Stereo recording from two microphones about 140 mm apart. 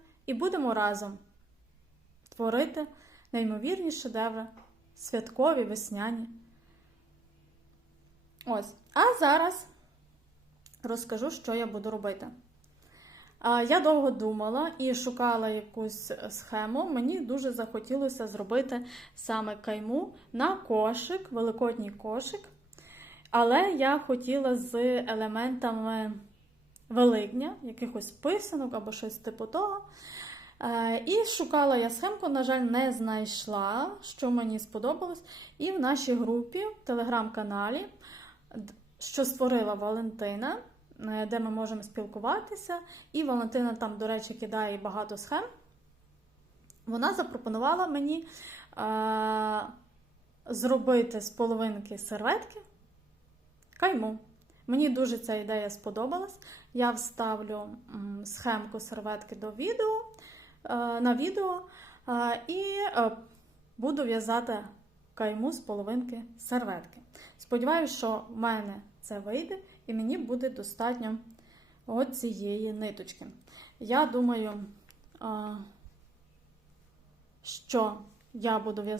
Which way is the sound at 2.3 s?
25° right (ahead or behind).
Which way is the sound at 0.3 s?
15° right (ahead or behind).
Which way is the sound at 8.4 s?
25° right (ahead or behind).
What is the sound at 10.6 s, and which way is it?
A woman's voice, 25° right (ahead or behind).